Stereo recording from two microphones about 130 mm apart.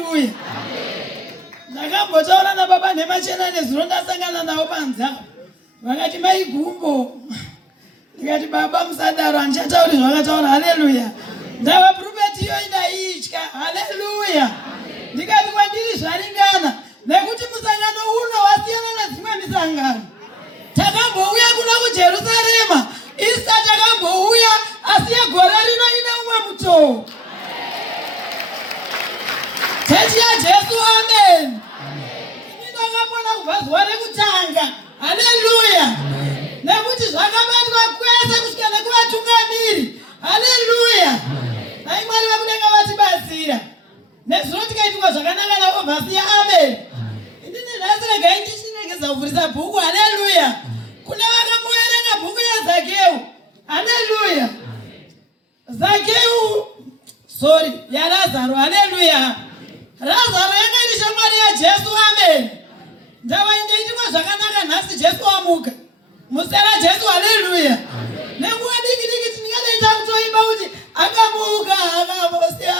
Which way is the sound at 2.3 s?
Centre (ahead or behind).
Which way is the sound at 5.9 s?
10° right (ahead or behind).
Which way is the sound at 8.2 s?
5° right (ahead or behind).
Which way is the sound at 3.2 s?
Centre (ahead or behind).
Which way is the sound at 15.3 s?
Centre (ahead or behind).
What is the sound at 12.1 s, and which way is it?
Speech, centre (ahead or behind).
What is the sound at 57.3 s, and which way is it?
Speech, 35° right (ahead or behind).